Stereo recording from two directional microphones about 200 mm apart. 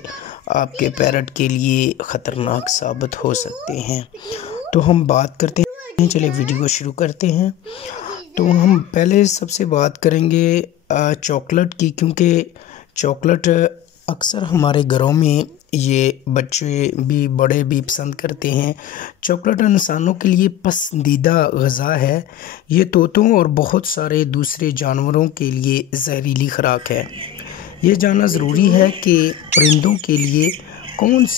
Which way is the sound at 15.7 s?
35° left (ahead or behind).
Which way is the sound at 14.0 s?
20° left (ahead or behind).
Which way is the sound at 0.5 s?
40° left (ahead or behind).